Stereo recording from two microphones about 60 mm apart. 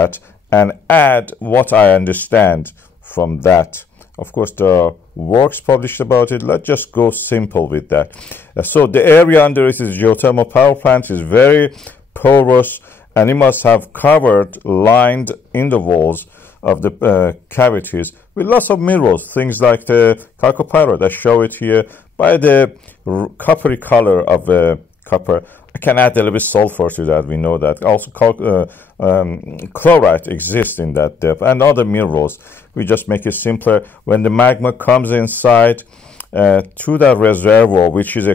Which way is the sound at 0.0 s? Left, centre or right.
Left.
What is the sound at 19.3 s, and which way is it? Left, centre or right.
Speech, left.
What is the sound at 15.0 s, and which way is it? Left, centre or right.
Speech, left.